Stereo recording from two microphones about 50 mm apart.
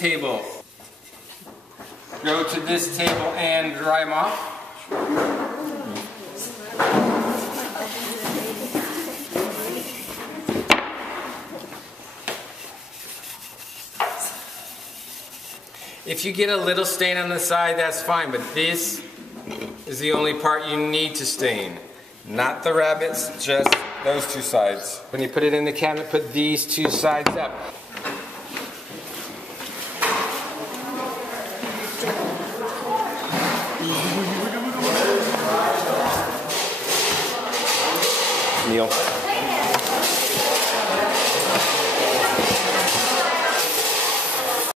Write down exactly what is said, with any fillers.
Table. Go to this table and dry mop. If you get a little stain on the side, that's fine, but this is the only part you need to stain. Not the rabbits, just those two sides. When you put it in the cabinet, put these two sides up. Neil.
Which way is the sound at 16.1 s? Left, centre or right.
Centre.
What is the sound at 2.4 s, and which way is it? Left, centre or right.
Speech, right.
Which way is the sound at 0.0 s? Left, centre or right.
Centre.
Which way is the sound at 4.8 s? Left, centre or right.
Centre.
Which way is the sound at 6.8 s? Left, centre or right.
Centre.